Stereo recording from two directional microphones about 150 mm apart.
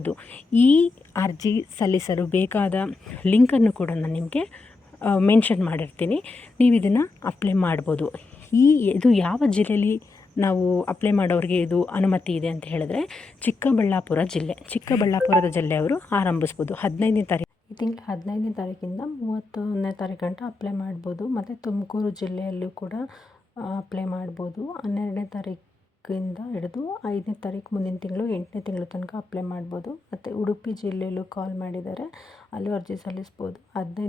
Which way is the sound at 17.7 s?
25° left (ahead or behind).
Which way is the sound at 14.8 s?
20° left (ahead or behind).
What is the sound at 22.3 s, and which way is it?
A woman's voice, 5° left (ahead or behind).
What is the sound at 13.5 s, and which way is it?
Speech, 15° left (ahead or behind).